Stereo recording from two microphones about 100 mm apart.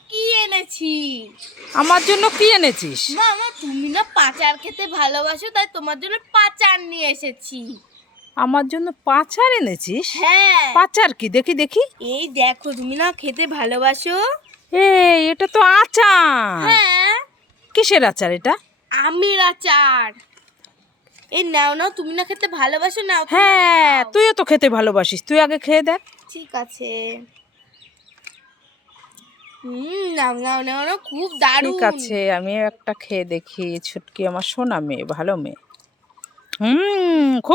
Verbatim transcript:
কি এনেছি। আমার জন্য কি এনেছিস? মামা তুমি না পাচার খেতে ভালোবাসো, তাই তোমার জন্য পাচার নিয়ে এসেছি। আমার জন্য পাচার এনেছিস? হ্যাঁ। পাচার কি? দেখি দেখি। এই দেখো, তুমি না খেতে ভালোবাসো। এই এটা তো আচার। হ্যাঁ। কিসের আচার এটা? আমের আচার। এই নাও নাও, তুমি না খেতে ভালোবাসো, নাও। হ্যাঁ, তুইও তো খেতে ভালোবাসিস, তুই আগে খেয়ে দেখ। ঠিক আছে। হুম, নাও নাও নাও নাও, খুব দারুণ। ঠিক আছে, আমি একটা খেয়ে দেখি। ছুটকি আমার সোনা মেয়ে, ভালো মেয়ে। হুম।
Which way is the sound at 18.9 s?
60° right (ahead or behind).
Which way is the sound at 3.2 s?
65° right (ahead or behind).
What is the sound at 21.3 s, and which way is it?
Speech, 50° right (ahead or behind).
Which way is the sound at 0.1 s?
60° right (ahead or behind).